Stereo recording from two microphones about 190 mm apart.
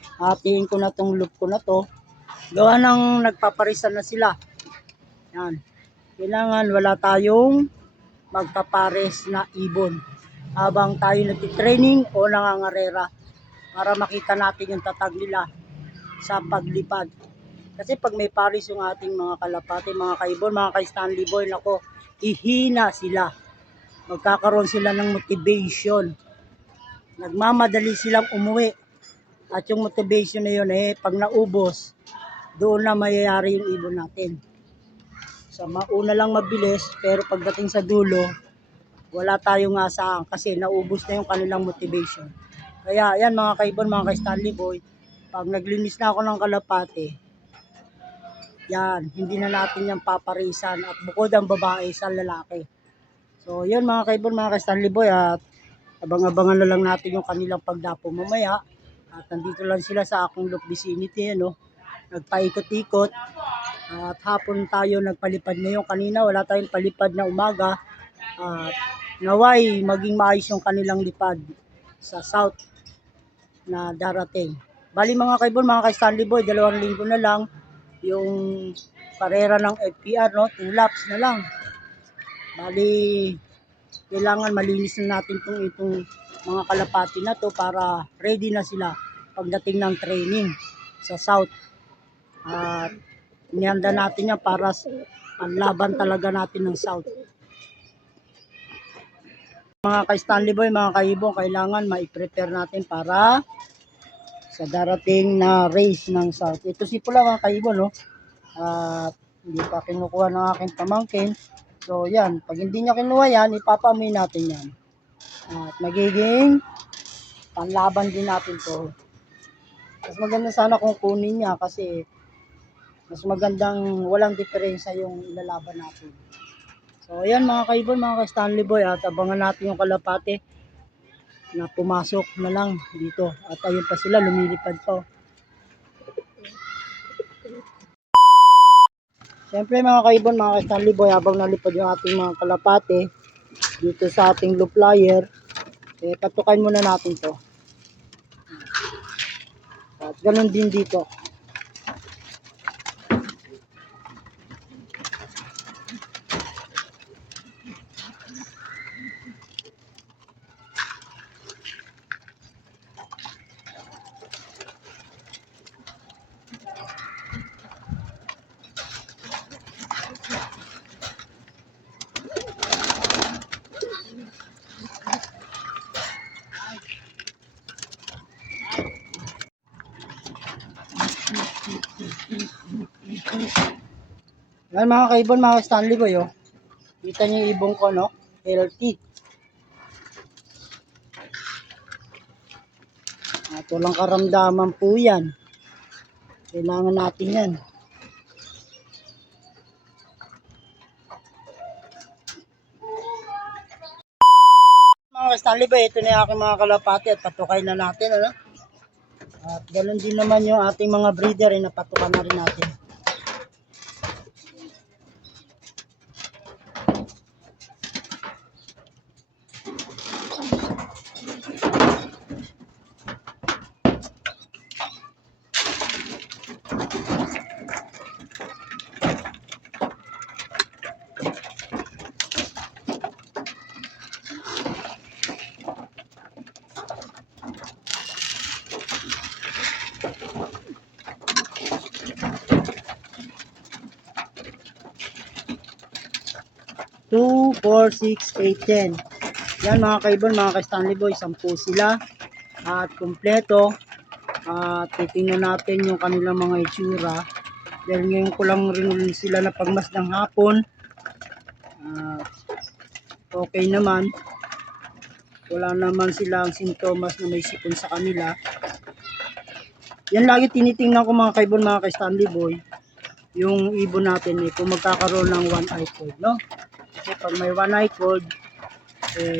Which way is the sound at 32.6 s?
10° left (ahead or behind).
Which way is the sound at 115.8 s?
15° left (ahead or behind).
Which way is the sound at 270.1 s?
Centre (ahead or behind).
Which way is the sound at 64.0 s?
15° left (ahead or behind).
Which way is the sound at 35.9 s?
20° left (ahead or behind).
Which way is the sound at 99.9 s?
10° left (ahead or behind).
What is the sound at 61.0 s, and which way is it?
A man's voice, 10° left (ahead or behind).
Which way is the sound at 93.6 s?
10° left (ahead or behind).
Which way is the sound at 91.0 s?
35° left (ahead or behind).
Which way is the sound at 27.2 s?
10° left (ahead or behind).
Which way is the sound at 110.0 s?
5° left (ahead or behind).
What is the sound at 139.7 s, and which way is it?
Speech, 10° right (ahead or behind).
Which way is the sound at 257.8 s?
10° right (ahead or behind).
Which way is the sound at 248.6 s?
10° right (ahead or behind).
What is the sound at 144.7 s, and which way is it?
Speech, 15° right (ahead or behind).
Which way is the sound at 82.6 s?
15° left (ahead or behind).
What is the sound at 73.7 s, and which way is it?
Speech, 15° left (ahead or behind).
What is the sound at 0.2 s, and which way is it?
Speech, 15° left (ahead or behind).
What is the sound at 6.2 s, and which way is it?
Speech, 5° right (ahead or behind).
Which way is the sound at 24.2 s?
10° left (ahead or behind).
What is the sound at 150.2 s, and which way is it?
Speech, 15° right (ahead or behind).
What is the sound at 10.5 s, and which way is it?
Speech, 15° left (ahead or behind).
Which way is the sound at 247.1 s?
5° right (ahead or behind).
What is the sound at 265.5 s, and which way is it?
Speech, 5° right (ahead or behind).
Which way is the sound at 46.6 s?
15° left (ahead or behind).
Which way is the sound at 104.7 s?
15° left (ahead or behind).